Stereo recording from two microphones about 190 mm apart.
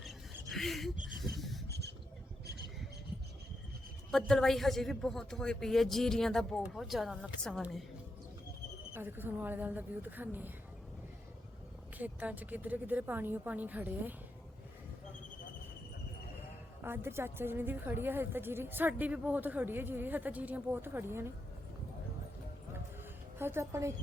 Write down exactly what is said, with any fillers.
ਬੱਦਲਵਾਈ ਹਜੇ ਵੀ ਬਹੁਤ ਹੋਈ ਪਈ ਹੈ, ਜੀਰੀਆਂ ਦਾ ਬਹੁਤ ਜ਼ਿਆਦਾ ਨੁਕਸਾਨ ਹੈ। ਆ ਦੇਖੋ ਤੁਹਾਨੂੰ ਆਲੇ ਦੁਆਲੇ ਦਾ ਵਿਊ ਦਿਖਾਨੀ ਹੈ, ਖੇਤਾਂ 'ਚ ਕਿਧਰੇ ਕਿਧਰੇ ਪਾਣੀ ਓ ਪਾਣੀ ਖੜੇ ਹੈ। ਅੱਜ ਚਾਚਾ ਜੀ ਦੀ ਵੀ ਖੜੀ ਹੈ, ਹਜੇ ਤਾਂ ਜੀਰੀ ਸਾਡੀ ਵੀ ਬਹੁਤ ਖੜੀ ਹੈ, ਜੀਰੀ ਹਜੇ ਤਾਂ ਜੀਰੀਆਂ ਬਹੁਤ ਖੜੀਆਂ ਨੇ। ਹਜੇ ਤਾਂ ਆਪਣੇ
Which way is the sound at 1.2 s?
Centre (ahead or behind).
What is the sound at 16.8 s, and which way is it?
A woman's voice, 10° right (ahead or behind).